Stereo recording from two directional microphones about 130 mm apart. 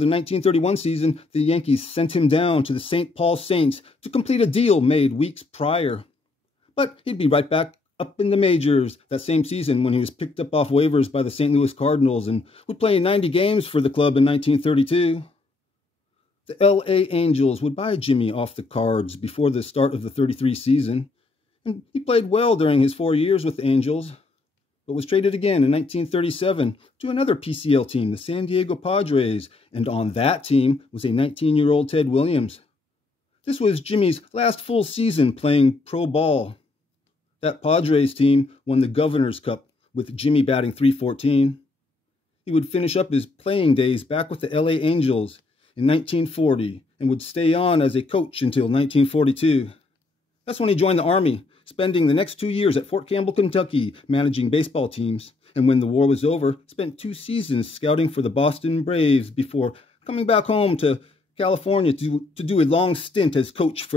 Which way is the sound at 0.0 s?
45° left (ahead or behind).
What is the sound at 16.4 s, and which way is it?
Speech, 50° left (ahead or behind).